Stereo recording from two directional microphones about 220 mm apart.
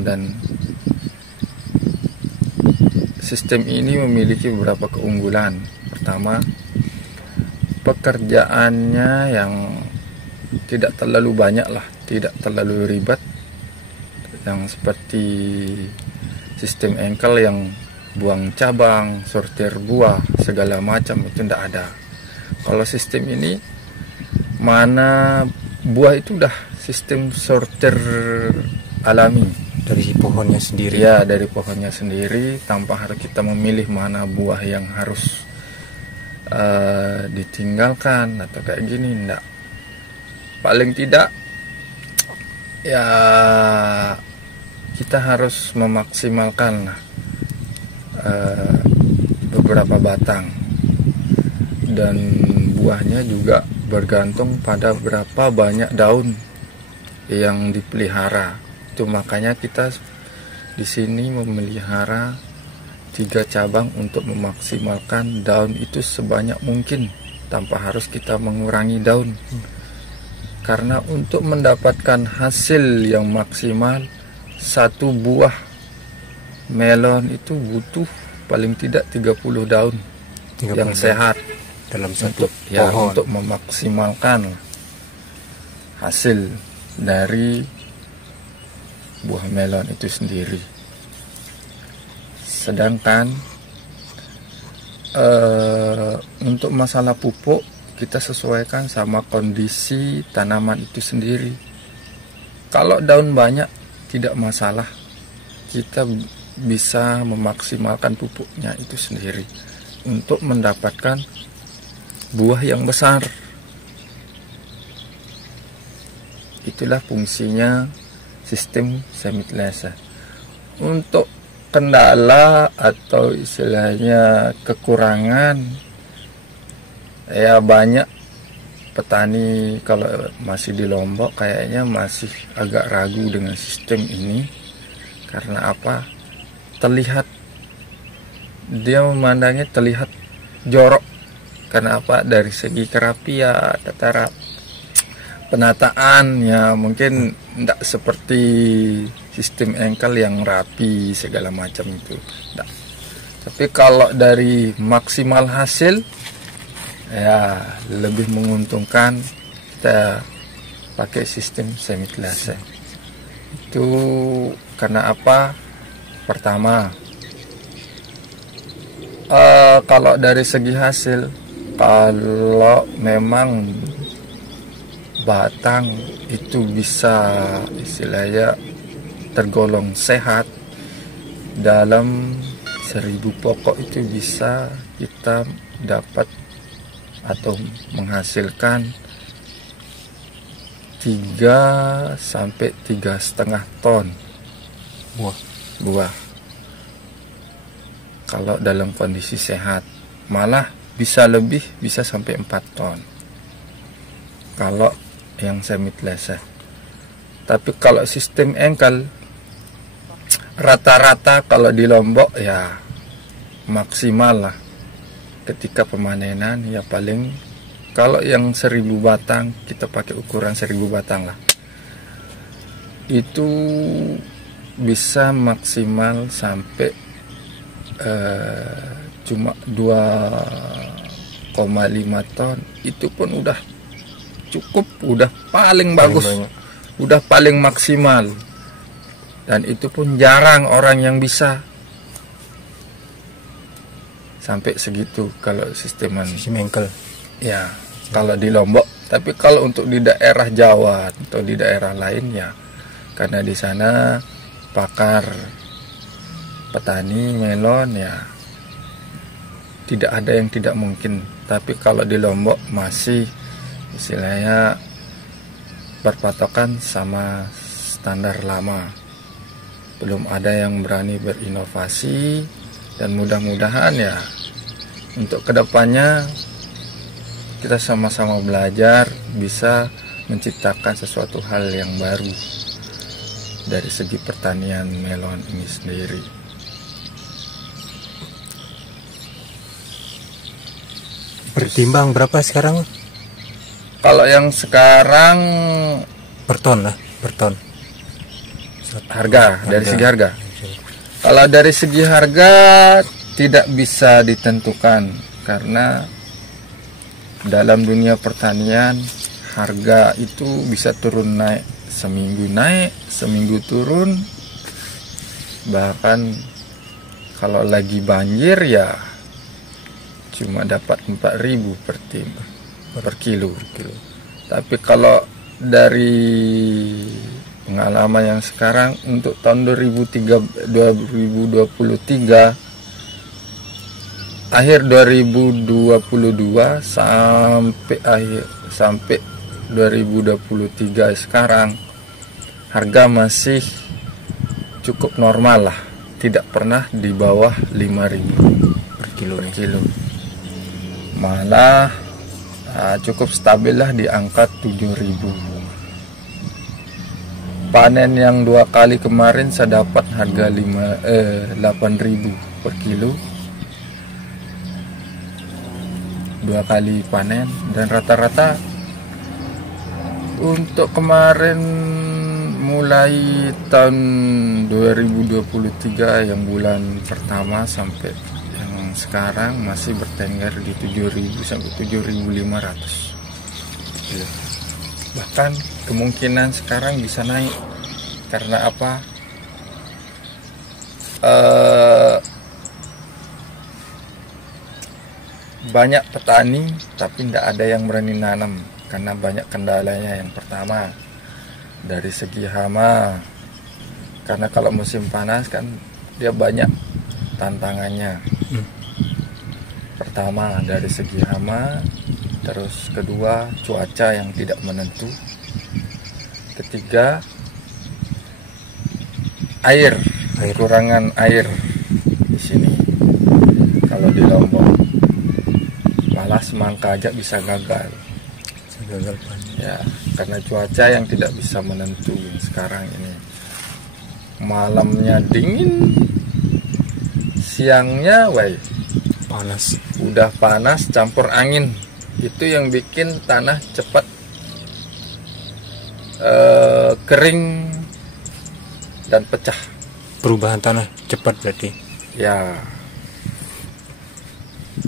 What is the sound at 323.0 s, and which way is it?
Speech, 55° right (ahead or behind).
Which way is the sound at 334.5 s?
50° right (ahead or behind).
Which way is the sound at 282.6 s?
Centre (ahead or behind).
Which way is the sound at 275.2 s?
50° right (ahead or behind).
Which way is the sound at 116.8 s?
50° right (ahead or behind).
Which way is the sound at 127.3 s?
50° right (ahead or behind).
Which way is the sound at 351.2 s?
50° right (ahead or behind).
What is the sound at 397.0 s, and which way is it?
A man's voice, 45° right (ahead or behind).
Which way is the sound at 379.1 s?
50° right (ahead or behind).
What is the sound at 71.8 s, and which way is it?
Speech, 50° right (ahead or behind).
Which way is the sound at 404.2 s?
55° right (ahead or behind).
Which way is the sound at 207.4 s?
55° right (ahead or behind).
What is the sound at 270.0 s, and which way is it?
Speech, 50° right (ahead or behind).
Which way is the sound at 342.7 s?
50° right (ahead or behind).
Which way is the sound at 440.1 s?
50° right (ahead or behind).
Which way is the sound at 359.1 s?
55° right (ahead or behind).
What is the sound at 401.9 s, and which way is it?
A man's voice, 55° right (ahead or behind).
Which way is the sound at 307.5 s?
50° right (ahead or behind).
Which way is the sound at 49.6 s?
50° right (ahead or behind).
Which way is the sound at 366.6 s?
50° right (ahead or behind).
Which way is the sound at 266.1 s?
50° right (ahead or behind).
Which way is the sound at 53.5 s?
55° right (ahead or behind).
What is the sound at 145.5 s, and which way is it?
Speech, 55° right (ahead or behind).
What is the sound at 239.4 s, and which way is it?
Speech, 50° right (ahead or behind).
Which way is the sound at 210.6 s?
55° right (ahead or behind).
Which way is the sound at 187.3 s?
50° right (ahead or behind).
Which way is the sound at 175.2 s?
50° right (ahead or behind).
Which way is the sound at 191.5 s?
55° right (ahead or behind).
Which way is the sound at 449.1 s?
50° right (ahead or behind).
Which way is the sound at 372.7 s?
50° right (ahead or behind).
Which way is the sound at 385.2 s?
45° right (ahead or behind).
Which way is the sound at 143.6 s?
50° right (ahead or behind).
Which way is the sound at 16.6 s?
50° right (ahead or behind).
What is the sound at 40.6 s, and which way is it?
Speech, 50° right (ahead or behind).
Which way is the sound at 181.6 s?
55° right (ahead or behind).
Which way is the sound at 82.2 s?
20° left (ahead or behind).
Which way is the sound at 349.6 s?
50° right (ahead or behind).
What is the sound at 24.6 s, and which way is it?
Speech, 55° right (ahead or behind).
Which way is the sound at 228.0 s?
50° right (ahead or behind).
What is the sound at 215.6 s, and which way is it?
Speech, 55° right (ahead or behind).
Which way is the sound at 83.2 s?
50° right (ahead or behind).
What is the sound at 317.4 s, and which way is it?
Speech, 50° right (ahead or behind).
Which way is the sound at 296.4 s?
25° left (ahead or behind).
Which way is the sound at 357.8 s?
50° right (ahead or behind).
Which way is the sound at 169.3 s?
50° right (ahead or behind).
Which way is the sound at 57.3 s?
50° right (ahead or behind).